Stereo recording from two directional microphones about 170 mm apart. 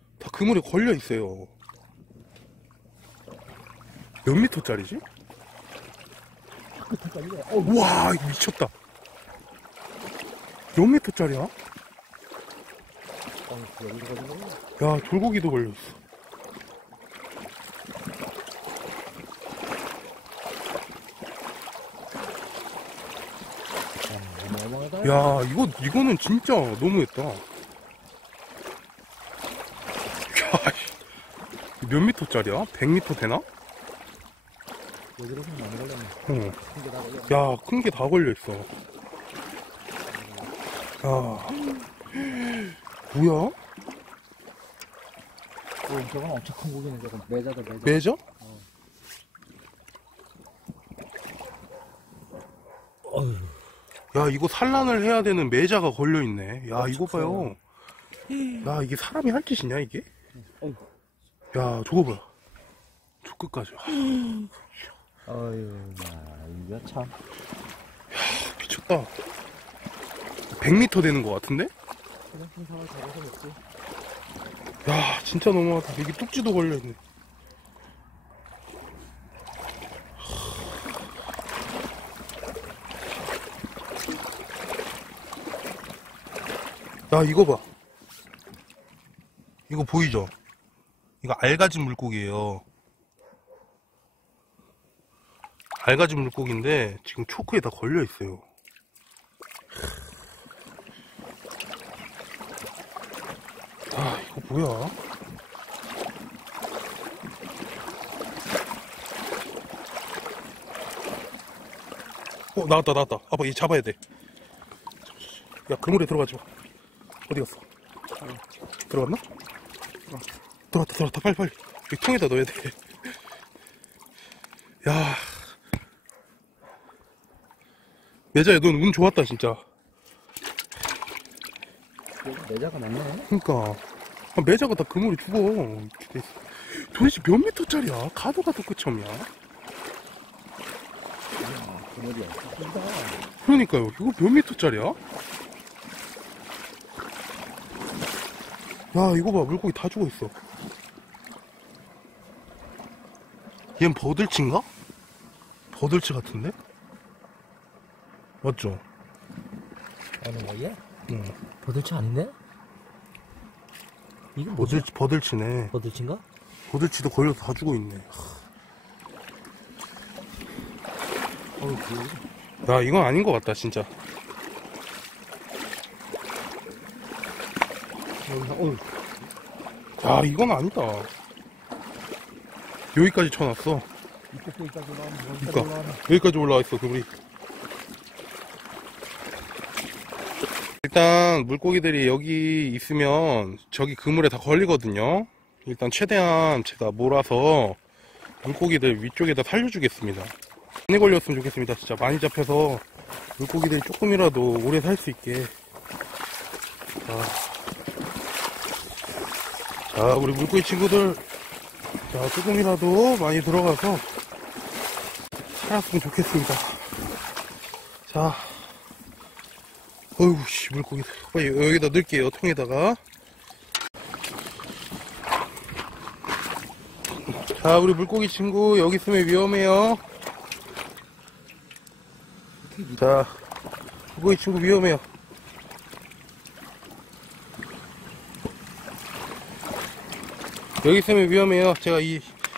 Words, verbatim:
다 그물에 걸려 있어요. 몇 미터짜리지? 와, 미쳤다. 몇 미터짜리야? 야, 돌고기도 걸려있어. 야, 이거, 이거는 진짜 너무했다. 야, 몇 미터짜리야? 백 미터 되나? 여기로 좀 많이 걸렸네. 어. 야, 큰 게 다 걸려있어. 야, 뭐야? 어, 저건 엄청 큰 고기네. 저건 매자다, 매자. 매자? 어. 어휴. 야, 이거 산란을 해야 되는 매자가 걸려있네. 야, 이거 봐요. 야, 이게 사람이 할 짓이냐, 이게? 야, 저거 봐요. 저 끝까지. 어휴, 야, 이거 참. 야, 미쳤다. 백 미터 되는 것 같은데? 야, 진짜 너무하다. 여기 뚝지도 걸려있네. 야, 이거 봐. 이거 보이죠? 이거 알가진 물고기예요. 알가진 물고기인데 지금 초크에 다 걸려 있어요. 아, 이거 뭐야? 어, 나왔다, 나왔다. 아빠, 얘 잡아야 돼. 야, 그물에 들어가지 마. 어디 갔어? 어. 들어갔나? 어. 들어갔다, 들어갔다. 빨리, 빨리. 이 통에다 넣어야 돼. 야. 매자야, 넌 운 좋았다, 진짜. 매자가 많네. 그니까. 아, 매자가 다 그물이 죽어. 도대체 몇 미터짜리야? 가도 가도 끝이 없냐? 이야, 그물이 없다. 그러니까요. 이거 몇 미터짜리야? 야, 이거 봐. 물고기 다 죽어있어. 얘는 버들치인가? 버들치 같은데? 맞죠? 아는 거야? 응. 버들치 아닌데? 이거 뭐지? 버들치, 버들치네. 버들치인가? 버들치도 걸려서 다 죽어있네. 어, 그... 야, 이건 아닌 것 같다, 진짜. 어, 야, 이건 아니다. 여기까지 쳐놨어. 그러니까 여기까지 올라와 있어, 그물이. 일단 물고기들이 여기 있으면 저기 그물에 다 걸리거든요. 일단 최대한 제가 몰아서 물고기들 위쪽에다 살려주겠습니다. 많이 걸렸으면 좋겠습니다. 진짜 많이 잡혀서 물고기들이 조금이라도 오래 살 수 있게. 자, 자, 우리 물고기 친구들, 자, 조금이라도 많이 들어가서 살았으면 좋겠습니다. 자, 어휴, 씨, 물고기들. 빨리 여기다 넣을게요, 통에다가. 자, 우리 물고기 친구, 여기 있으면 위험해요. 자, 물고기 친구 위험해요. 여기 있으면 위험해요. 제가 이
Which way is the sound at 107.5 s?
5° right (ahead or behind).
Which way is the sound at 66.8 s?
25° right (ahead or behind).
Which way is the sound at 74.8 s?
10° left (ahead or behind).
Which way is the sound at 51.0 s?
45° right (ahead or behind).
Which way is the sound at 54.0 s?
5° left (ahead or behind).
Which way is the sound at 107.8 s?
25° right (ahead or behind).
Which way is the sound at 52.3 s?
35° right (ahead or behind).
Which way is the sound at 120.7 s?
15° left (ahead or behind).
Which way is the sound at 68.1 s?
5° left (ahead or behind).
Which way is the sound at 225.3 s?
5° left (ahead or behind).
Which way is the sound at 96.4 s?
5° left (ahead or behind).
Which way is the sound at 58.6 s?
10° left (ahead or behind).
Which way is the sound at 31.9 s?
10° left (ahead or behind).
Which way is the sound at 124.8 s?
Centre (ahead or behind).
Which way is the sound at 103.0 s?
10° left (ahead or behind).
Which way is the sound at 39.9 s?
Centre (ahead or behind).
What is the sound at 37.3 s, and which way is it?
Speech, 10° left (ahead or behind).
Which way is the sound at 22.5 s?
35° right (ahead or behind).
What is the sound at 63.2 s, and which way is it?
Speech, 10° left (ahead or behind).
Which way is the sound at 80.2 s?
5° left (ahead or behind).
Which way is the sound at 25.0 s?
10° left (ahead or behind).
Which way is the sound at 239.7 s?
20° left (ahead or behind).